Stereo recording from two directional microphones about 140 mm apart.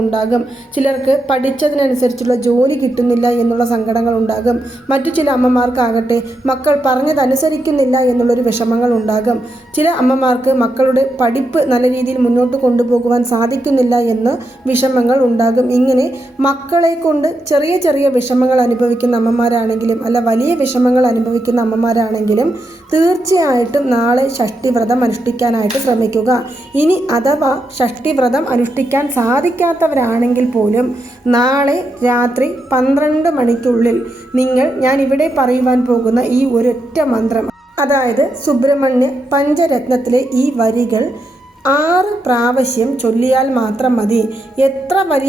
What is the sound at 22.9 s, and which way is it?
A woman's voice, 20° right (ahead or behind).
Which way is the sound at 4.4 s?
15° right (ahead or behind).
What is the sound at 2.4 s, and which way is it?
A woman's voice, 20° left (ahead or behind).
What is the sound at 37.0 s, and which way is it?
A woman's voice, 5° right (ahead or behind).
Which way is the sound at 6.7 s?
15° right (ahead or behind).